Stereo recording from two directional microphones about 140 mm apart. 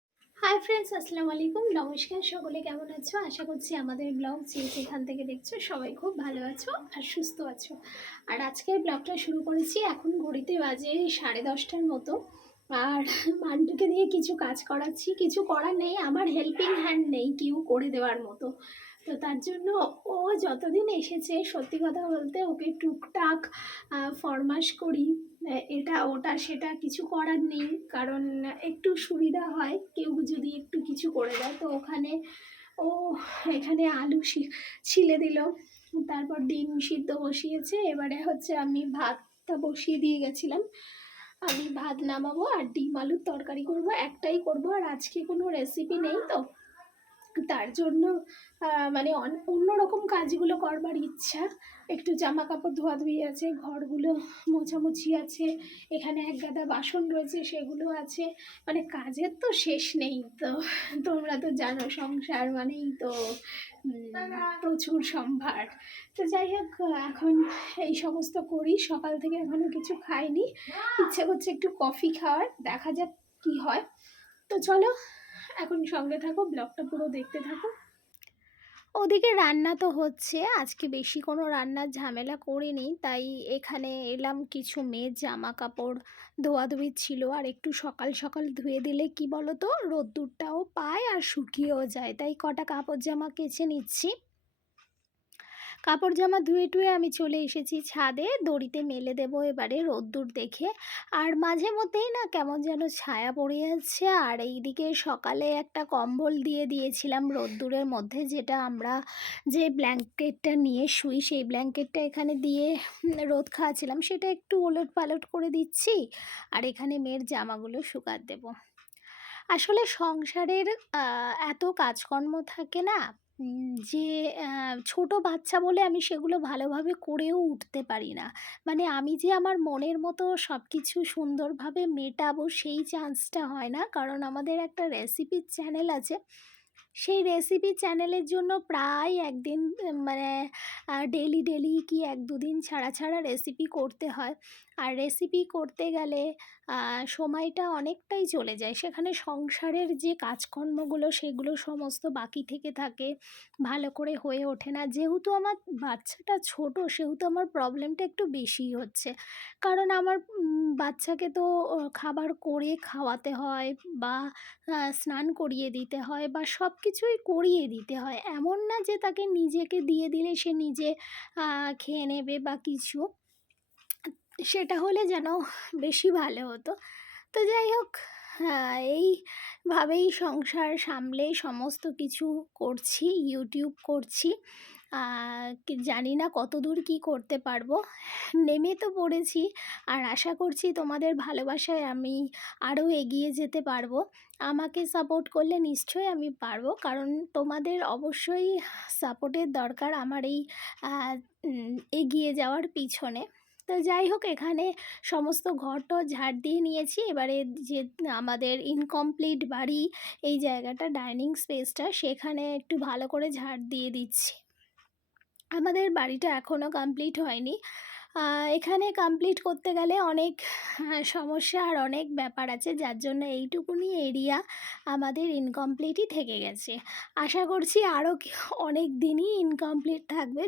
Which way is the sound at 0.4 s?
10° right (ahead or behind).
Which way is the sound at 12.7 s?
30° right (ahead or behind).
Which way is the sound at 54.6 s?
20° right (ahead or behind).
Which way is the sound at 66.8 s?
10° right (ahead or behind).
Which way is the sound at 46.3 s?
15° right (ahead or behind).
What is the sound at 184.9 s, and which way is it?
A woman's voice, 15° left (ahead or behind).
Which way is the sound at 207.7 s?
20° left (ahead or behind).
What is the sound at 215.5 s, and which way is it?
Speech, 15° left (ahead or behind).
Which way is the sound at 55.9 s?
50° left (ahead or behind).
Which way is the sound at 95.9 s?
15° left (ahead or behind).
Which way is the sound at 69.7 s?
10° right (ahead or behind).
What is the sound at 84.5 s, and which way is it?
Speech, 35° left (ahead or behind).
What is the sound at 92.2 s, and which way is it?
A woman's voice, 20° left (ahead or behind).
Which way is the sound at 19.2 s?
20° right (ahead or behind).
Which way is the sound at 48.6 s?
20° right (ahead or behind).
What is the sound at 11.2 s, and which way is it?
A woman's voice, 25° right (ahead or behind).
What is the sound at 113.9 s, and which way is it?
A woman's voice, 20° left (ahead or behind).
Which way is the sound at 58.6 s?
5° right (ahead or behind).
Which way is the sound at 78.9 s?
20° left (ahead or behind).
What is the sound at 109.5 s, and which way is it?
Speech, 65° left (ahead or behind).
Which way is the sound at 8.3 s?
20° right (ahead or behind).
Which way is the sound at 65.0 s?
10° right (ahead or behind).